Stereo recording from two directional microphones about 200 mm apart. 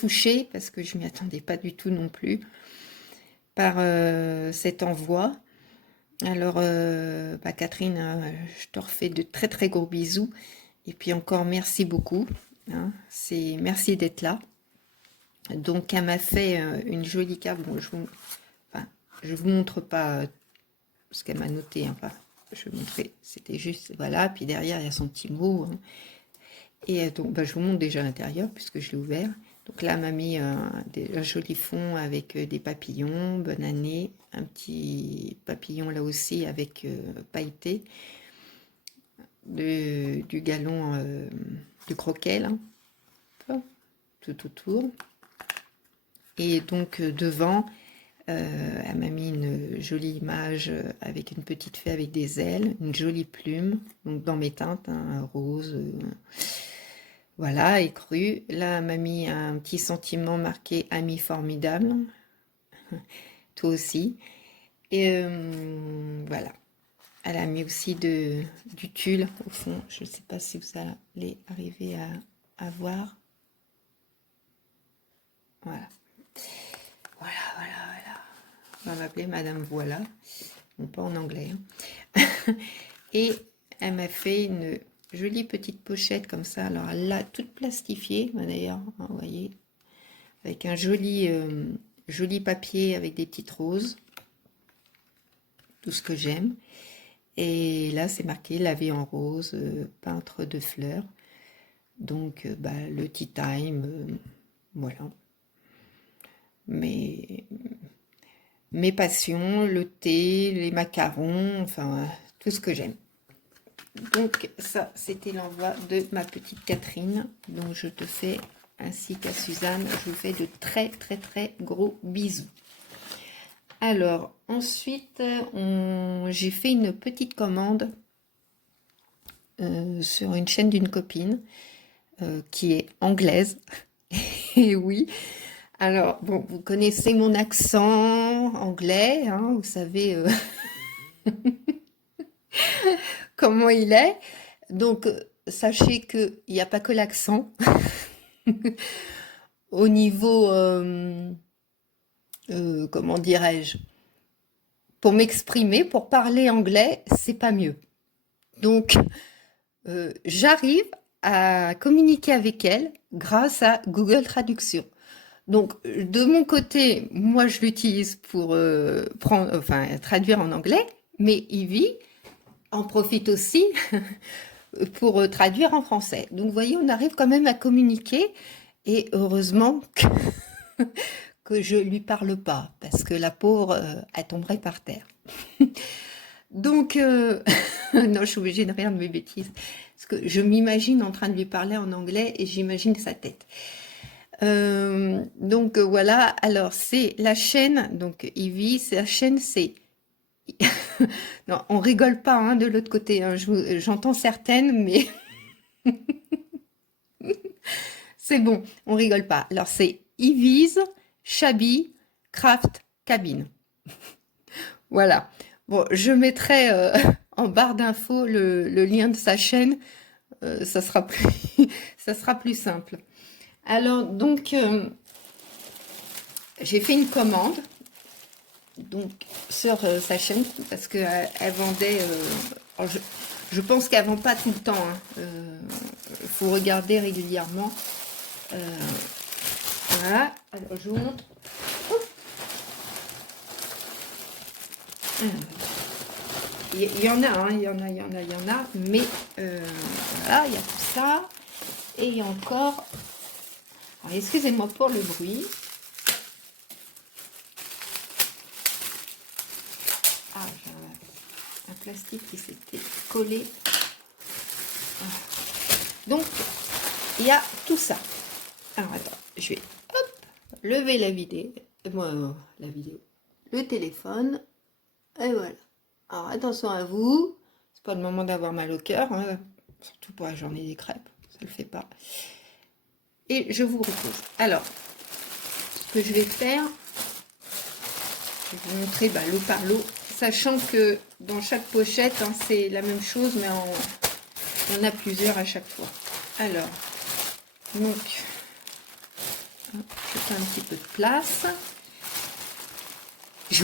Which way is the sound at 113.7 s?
15° left (ahead or behind).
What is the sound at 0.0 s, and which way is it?
Speech, 50° left (ahead or behind).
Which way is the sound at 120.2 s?
40° left (ahead or behind).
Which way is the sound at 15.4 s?
50° left (ahead or behind).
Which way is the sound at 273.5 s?
15° left (ahead or behind).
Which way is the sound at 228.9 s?
35° left (ahead or behind).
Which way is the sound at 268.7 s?
35° left (ahead or behind).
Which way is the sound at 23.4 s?
45° left (ahead or behind).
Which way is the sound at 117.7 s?
40° left (ahead or behind).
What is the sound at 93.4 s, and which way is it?
Speech, 45° left (ahead or behind).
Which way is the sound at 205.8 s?
40° left (ahead or behind).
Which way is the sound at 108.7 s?
40° left (ahead or behind).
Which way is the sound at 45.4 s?
15° left (ahead or behind).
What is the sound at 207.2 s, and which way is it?
Speech, 50° left (ahead or behind).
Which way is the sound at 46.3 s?
45° left (ahead or behind).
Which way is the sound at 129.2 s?
40° left (ahead or behind).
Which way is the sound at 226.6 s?
45° left (ahead or behind).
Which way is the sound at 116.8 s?
45° left (ahead or behind).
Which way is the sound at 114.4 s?
50° left (ahead or behind).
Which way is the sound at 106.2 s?
40° left (ahead or behind).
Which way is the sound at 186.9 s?
45° left (ahead or behind).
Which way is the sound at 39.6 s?
45° left (ahead or behind).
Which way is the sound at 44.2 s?
45° left (ahead or behind).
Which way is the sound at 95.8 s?
45° left (ahead or behind).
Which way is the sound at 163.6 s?
45° left (ahead or behind).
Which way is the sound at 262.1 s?
35° left (ahead or behind).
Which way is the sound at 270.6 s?
35° left (ahead or behind).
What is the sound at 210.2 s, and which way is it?
A woman's voice, 45° left (ahead or behind).